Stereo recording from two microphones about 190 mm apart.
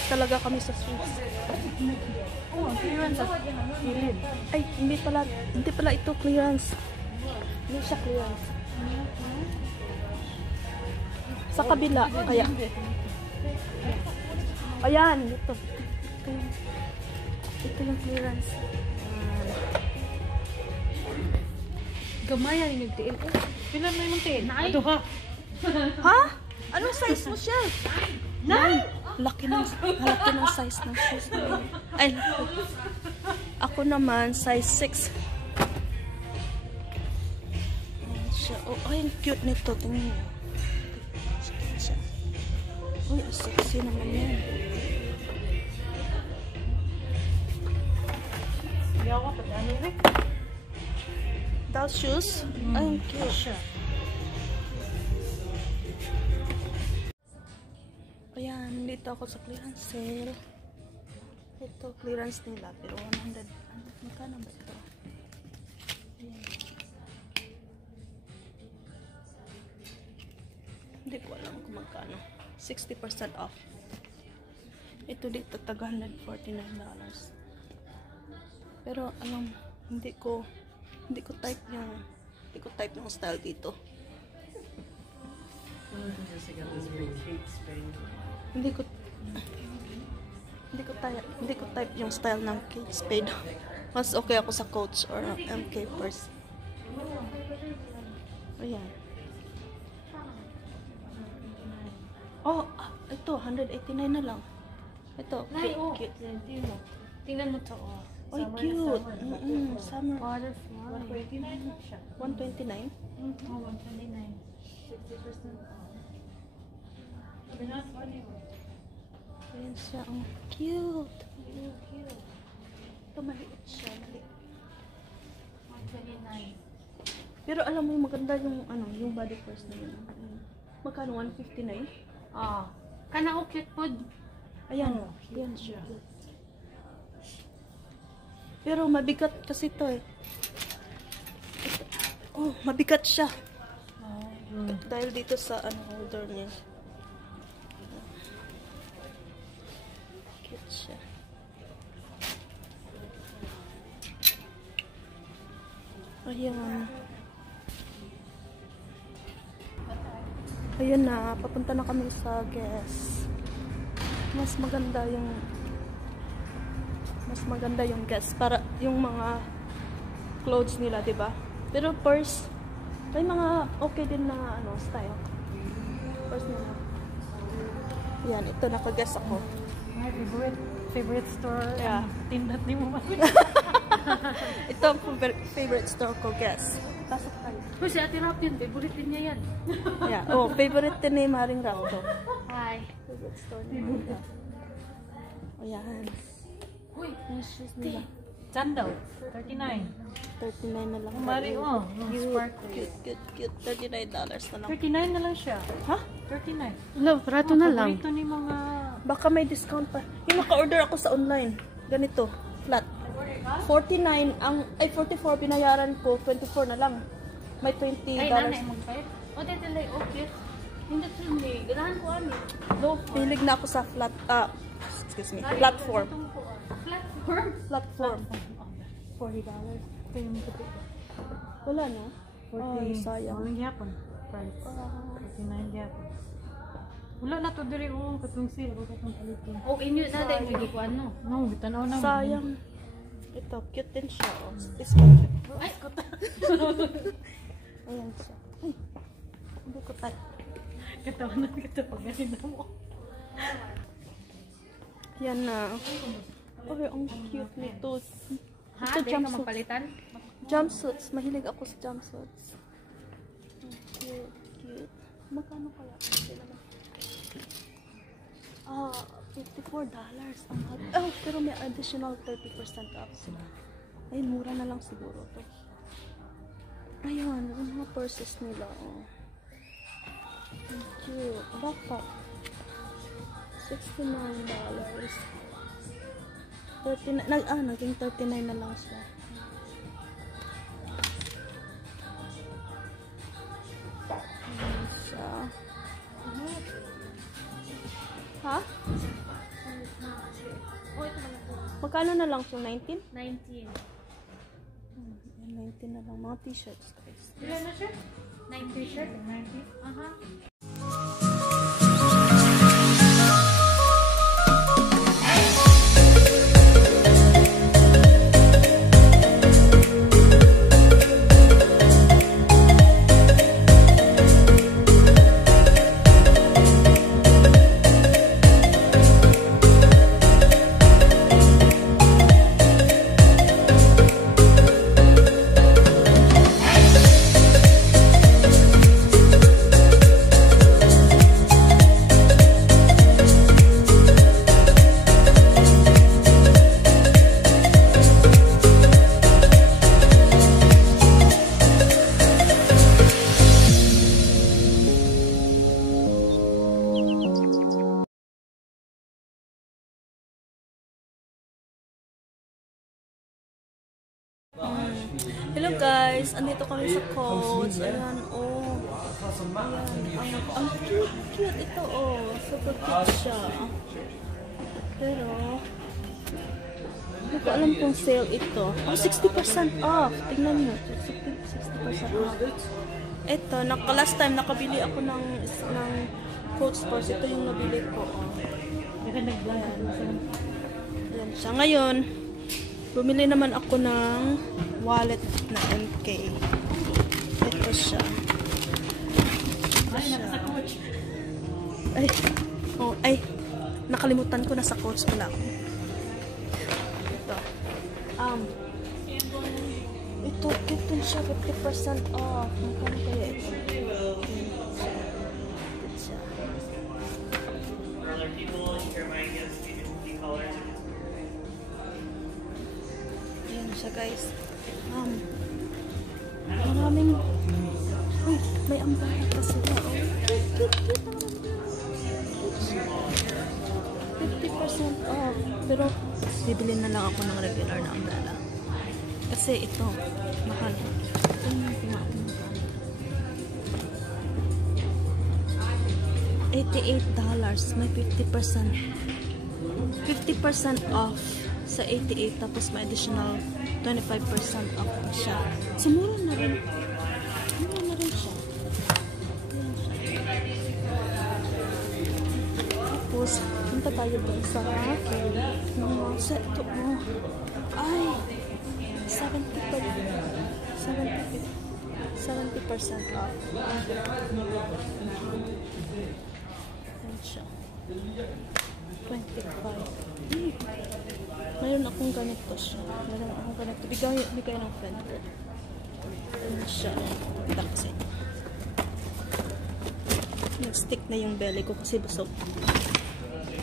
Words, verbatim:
talaga kami sa Swiss. Oh, clearance sa Kilin. Ay, hindi pala, hindi pala ito clearance. Hindi siya clearance. Sa kabila, kaya. Ayan, ito. Ito yung, ito yung clearance. Gamay yan, nagtiin ko. Pila mo yung tiin? Nine. Ato ha? Ha? Anong size mo siya? Nine. Laki ng, laki ng size ng shoes na yun. Ay, ako naman, size six. Oh, ay, ang cute nito. Tingnan niyo. Uy, sexy naman yan. Hindi ako pati ano rin. Doll shoes? Mm. Ay, ang cute. Ayan, dito ako sa clearance sale. Ito, clearance nila. Pero one hundred. Magkano ba ito? Ayan. Hindi ko alam kung magkano. sixty percent off. Ito dito, taga one hundred forty-nine dollars. Pero, alam, hindi ko, hindi ko type yung, hindi ko type yung style dito. Hindi ko hindi ko type hindi ko type yung style ng Kate Spade. Mas okay ako sa Coach or M K purse. Ayan. Oh, ito one eighty-nine na lang. Ito, cute. Oh, cute. Tingnan mo to. Oh, oh cute. Mm -mm, summer. one twenty-nine siya. one twenty-nine? Mm, oh, one twenty-nine. sixty percent off. Ayan siya. Oh, cute. Oh, cute. Ito, maliit siya. Maliit. one twenty-nine. Pero alam mo, maganda yung, ano, yung body purse na yun. Magkano? one fifty-nine? Ah. Kana ko cute po. Ayan. Oh, ayan siya. Pero mabigat kasi to eh. Oh, mabigat siya. Oh. Dahil dito sa ano holder niya. Cute siya. Ayan. Ayan na, papunta na kami sa Guess. Mas maganda yung mas maganda yung Guess para yung mga clothes nila, 'di ba? Pero purse, may mga okay din na ano style. Purse nila. Yan, ito naka-Guess ako. My favorite favorite store. Yeah, tindat ni mo ba? Ito ang favorite store ko, Guess. Pasok tayo. Oh, si Ate Rap yun. Favorite din niya yan. Yeah. Oh, favorite din ni Maring Rap to. Hi. Favorite store ni Maring Rap. O, yan. Uy, yung shoes nila. Sandal. thirty-nine. thirty-nine na lang. Maring, oh. Cute, cute, cute, cute. thirty-nine dollars na lang. thirty-nine na lang siya. Ha? thirty-nine. Hello, parato na lang. Favorito ni mga... Baka may discount pa. Yung naka-order ako sa online. Ganito. Flat. forty-nine ang ay forty-four binayaran ko, twenty-four na lang. May twenty dollars. Ay, nanay mo pa. O dito lay okay. Hindi tindi. Ganahan ko ani. No, pilig na ako sa flat ah, excuse me. Platform. Platform. Platform. forty dollars. Wala na. forty. Oh, sayang. Ang gyapon. Price. forty-nine gyapon. Wala na to diri oh, katong sale o katong palitin. Oh, inyo na dai mo gikuan no. No, bitanaw na. Sayang. Ito, cute din siya. Oh. This one. Ay, kuta. Ayan siya. Ay, hindi ko tayo. Katawa na kita pag ganina mo. Yan na. Okay, ang cute nito. Ha? Ito jumpsuits. Jumpsuits. Mahilig ako sa jumpsuits. Cute, cute. Magkano kaya? Sila lang. Ah, fifty-four dollars. Ang hot. Oh, pero may additional thirty percent off sila. Ay, mura na lang siguro to. Ayan, yung mga purses nila. Oh. Cute. Backpack. sixty-nine dollars. thirty-nine, nag, ah, naging thirty-nine na lang siya. Ayan siya. Ha? Magkano na lang siya? nineteen? nineteen. Hmm, nineteen na lang. Mga t-shirts, guys. Ilan na siya? nine t-shirts? nineteen? Aha. Hello guys, andito kami sa Coach. Ayan, oh. Ayan, ang, ang cute, cute ito, oh. Super cute siya. Pero, hindi ko alam kung sale ito. Oh, sixty percent off. Tingnan nyo, sixty percent off. Ito, naka, last time nakabili ako ng, ng Coach Sports. Ito yung nabili ko, oh. Ayan. Ayan siya. Ngayon, bumili naman ako ng wallet na M K. Ito siya. Ito siya. Ay, oh, ay, nakalimutan ko na sa Coach pala. Ito. Um, ito, ito siya, fifty percent off. Magkano kaya ito? Ito siya. Ayan siya, guys. Um, maraming, uy, may umbrella pa sila, oh. Cute, cute, cute naman. fifty percent off. Pero, bibili na lang ako ng regular na umbrella. Kasi ito, mahal. Ito yung mahal. eighty-eight dollars. May fifty percent. fifty percent off sa eighty-eight. Tapos may additional twenty-five percent off na siya. So, mura na rin. Mura na rin siya. Tapos, punta tayo doon sa mga sa ito mo. Ay! seventy percent off. Ayan siya. twenty-five. Hmm. Mayroon akong ganito siya. Mayroon akong ganito. Bigay, bigay ng friend ko. Ayan siya. Ito kasi. Nag-stick na yung belly ko kasi busog.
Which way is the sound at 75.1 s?
10° left (ahead or behind).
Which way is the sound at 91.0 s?
15° left (ahead or behind).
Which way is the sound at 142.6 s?
5° left (ahead or behind).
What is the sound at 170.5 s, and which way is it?
Speech, centre (ahead or behind).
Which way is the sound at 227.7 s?
15° left (ahead or behind).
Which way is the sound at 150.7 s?
25° left (ahead or behind).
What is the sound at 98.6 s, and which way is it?
A woman's voice, 10° left (ahead or behind).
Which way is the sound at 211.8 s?
15° left (ahead or behind).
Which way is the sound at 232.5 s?
20° left (ahead or behind).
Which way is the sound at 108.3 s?
10° left (ahead or behind).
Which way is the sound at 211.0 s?
20° left (ahead or behind).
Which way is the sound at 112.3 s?
10° left (ahead or behind).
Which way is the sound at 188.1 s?
15° left (ahead or behind).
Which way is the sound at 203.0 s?
5° left (ahead or behind).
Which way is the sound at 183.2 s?
5° left (ahead or behind).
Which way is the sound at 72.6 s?
15° left (ahead or behind).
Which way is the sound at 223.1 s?
15° left (ahead or behind).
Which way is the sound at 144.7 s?
15° left (ahead or behind).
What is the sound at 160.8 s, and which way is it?
A woman's voice, 10° left (ahead or behind).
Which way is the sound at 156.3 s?
20° left (ahead or behind).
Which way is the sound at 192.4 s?
5° right (ahead or behind).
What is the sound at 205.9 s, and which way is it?
Speech, centre (ahead or behind).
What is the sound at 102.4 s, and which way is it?
A woman's voice, 5° left (ahead or behind).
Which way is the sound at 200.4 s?
10° left (ahead or behind).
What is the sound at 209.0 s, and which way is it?
A woman's voice, 10° left (ahead or behind).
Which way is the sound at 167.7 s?
10° left (ahead or behind).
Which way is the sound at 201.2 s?
5° right (ahead or behind).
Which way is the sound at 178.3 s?
20° left (ahead or behind).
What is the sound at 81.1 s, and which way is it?
A woman's voice, 15° left (ahead or behind).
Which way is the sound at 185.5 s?
15° right (ahead or behind).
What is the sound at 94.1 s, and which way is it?
A woman's voice, 20° left (ahead or behind).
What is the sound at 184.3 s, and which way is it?
Speech, centre (ahead or behind).